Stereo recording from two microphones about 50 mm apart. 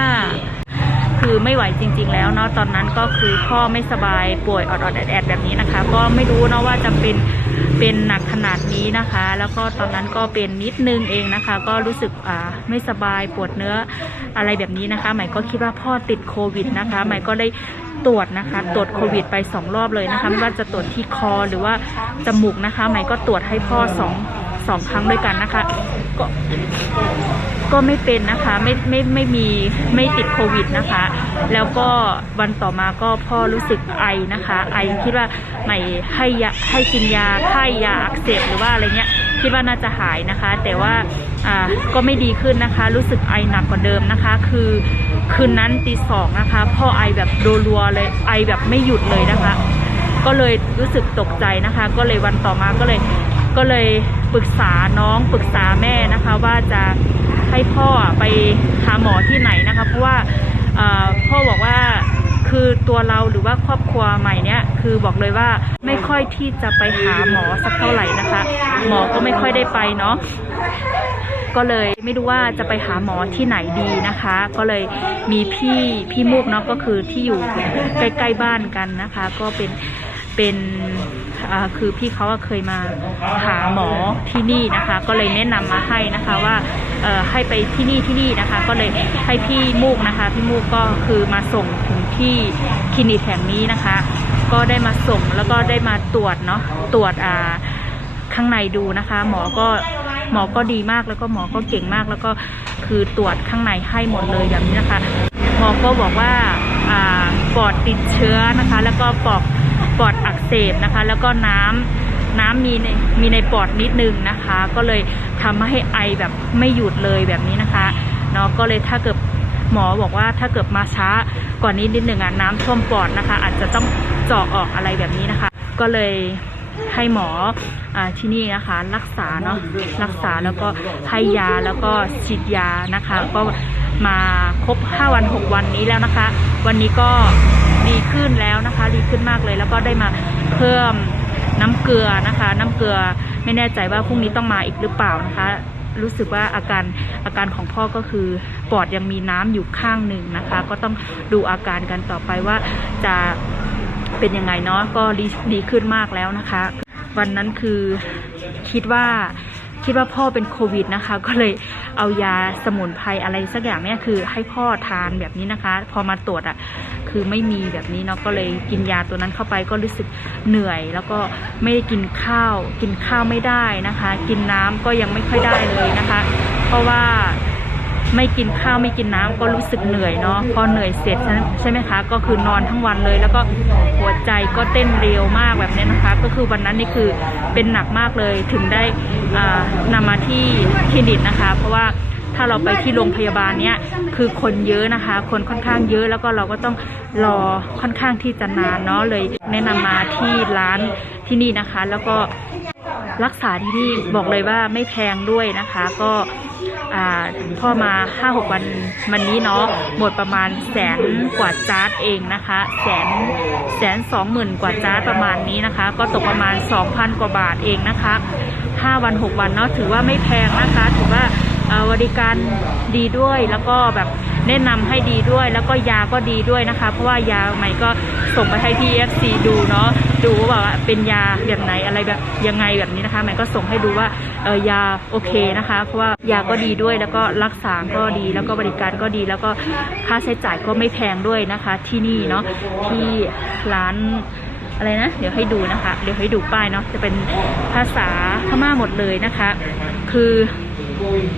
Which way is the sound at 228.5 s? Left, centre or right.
Left.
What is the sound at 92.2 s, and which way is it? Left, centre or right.
Speech, left.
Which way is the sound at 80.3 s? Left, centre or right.
Left.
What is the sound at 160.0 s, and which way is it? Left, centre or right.
Speech, left.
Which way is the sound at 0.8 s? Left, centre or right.
Left.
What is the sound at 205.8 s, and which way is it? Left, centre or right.
Speech, left.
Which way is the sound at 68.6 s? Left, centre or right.
Left.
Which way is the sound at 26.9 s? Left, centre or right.
Left.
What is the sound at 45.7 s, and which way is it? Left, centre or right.
Speech, left.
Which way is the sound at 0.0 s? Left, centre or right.
Left.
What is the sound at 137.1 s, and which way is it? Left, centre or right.
Speech, left.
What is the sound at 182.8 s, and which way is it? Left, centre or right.
Speech, left.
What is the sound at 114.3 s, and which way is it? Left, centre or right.
A woman's voice, left.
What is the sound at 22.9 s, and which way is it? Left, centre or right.
Speech, left.